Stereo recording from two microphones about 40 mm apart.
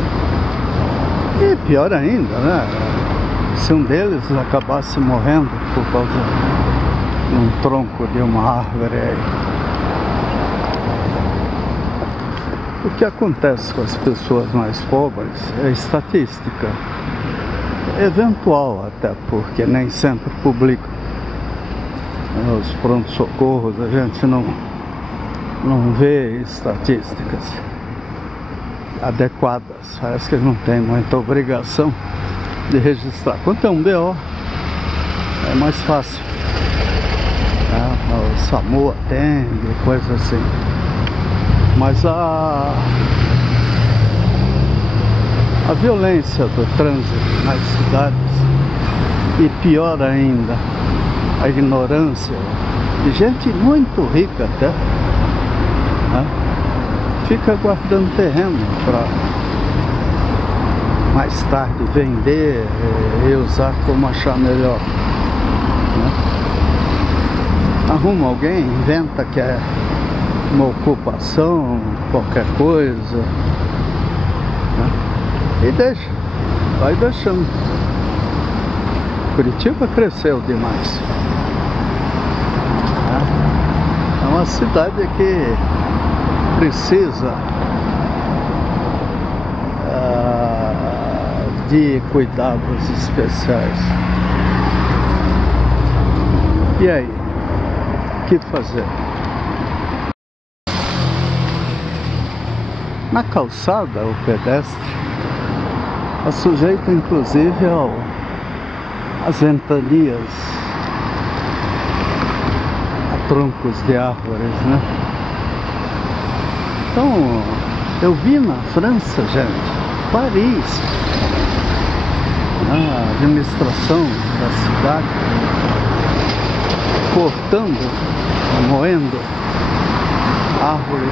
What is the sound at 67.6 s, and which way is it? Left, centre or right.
Speech, centre.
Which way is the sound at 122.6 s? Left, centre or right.
Centre.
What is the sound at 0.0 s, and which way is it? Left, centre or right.
Vehicle, centre.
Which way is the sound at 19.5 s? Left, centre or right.
Right.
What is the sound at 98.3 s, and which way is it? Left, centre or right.
Speech, centre.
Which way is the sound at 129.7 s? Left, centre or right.
Centre.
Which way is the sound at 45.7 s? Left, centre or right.
Centre.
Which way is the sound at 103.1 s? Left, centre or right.
Centre.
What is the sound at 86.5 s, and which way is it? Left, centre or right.
Speech, centre.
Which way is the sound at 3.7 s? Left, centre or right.
Centre.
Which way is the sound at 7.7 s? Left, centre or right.
Centre.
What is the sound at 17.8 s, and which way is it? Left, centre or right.
Speech, centre.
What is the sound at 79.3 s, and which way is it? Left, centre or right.
Speech, centre.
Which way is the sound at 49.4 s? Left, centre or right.
Centre.